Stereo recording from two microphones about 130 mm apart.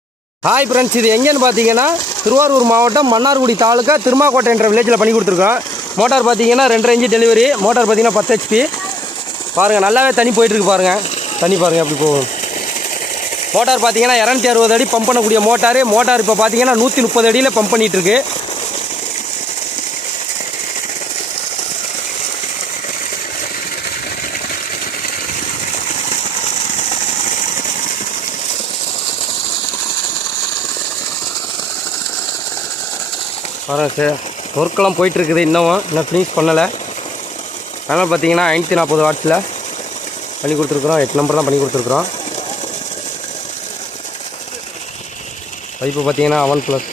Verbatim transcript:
Hi friends, இது எங்கேன்னு பார்த்தீங்கன்னா திருவாரூர் மாவட்டம் மன்னார்குடி தாலுக்கா திருமாக்கோட்டை என்ற வில்லேஜில் பண்ணி கொடுத்துருக்கோம். மோட்டார் பார்த்தீங்கன்னா ரெண்டரை இன்ச்சு டெலிவரி. மோட்டார் பார்த்தீங்கன்னா பத்து ஹெச்பி. பாருங்கள், நல்லாவே தண்ணி போயிட்டுருக்கு. பாருங்கள் தண்ணி பாருங்கள் அப்படி போகும். மோட்டார் பார்த்தீங்கன்னா இரநூத்தி அறுபது அடி பம்ப் பண்ணக்கூடிய மோட்டார். மோட்டார் இப்போ பார்த்தீங்கன்னா நூற்றி முப்பது அடியில் பம்ப் பண்ணிகிட்ருக்கு. பாருங்கள் சார், ஒர்க்கெல்லாம் போயிட்டுருக்குது. இன்னும் இன்னும் ஃபினிஷ் பண்ணலை. அதனால் பார்த்தீங்கன்னா ஐநூற்றி நாற்பது வாட்ஸில் பண்ணி கொடுத்துருக்குறோம். எட்டு நம்பர் தான் பண்ணி கொடுத்துருக்குறோம். பைப்பு பார்த்தீங்கன்னா ஒன் ப்ளஸ்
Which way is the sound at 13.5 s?
Centre (ahead or behind).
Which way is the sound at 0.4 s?
15° right (ahead or behind).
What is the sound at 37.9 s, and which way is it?
Speech, 5° left (ahead or behind).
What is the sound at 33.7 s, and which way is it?
Speech, 5° left (ahead or behind).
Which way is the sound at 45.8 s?
5° left (ahead or behind).